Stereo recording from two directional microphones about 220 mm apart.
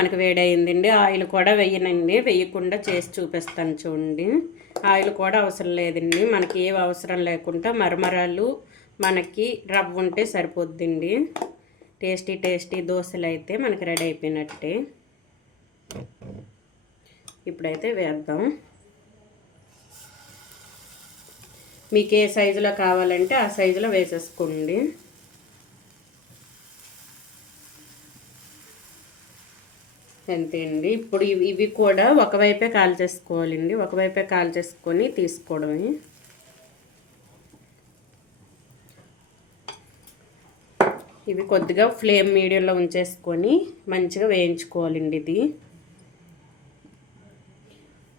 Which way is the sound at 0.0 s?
45° left (ahead or behind).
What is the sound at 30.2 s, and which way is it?
A woman's voice, 40° left (ahead or behind).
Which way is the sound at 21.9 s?
40° left (ahead or behind).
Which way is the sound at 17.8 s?
50° left (ahead or behind).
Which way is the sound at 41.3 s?
45° left (ahead or behind).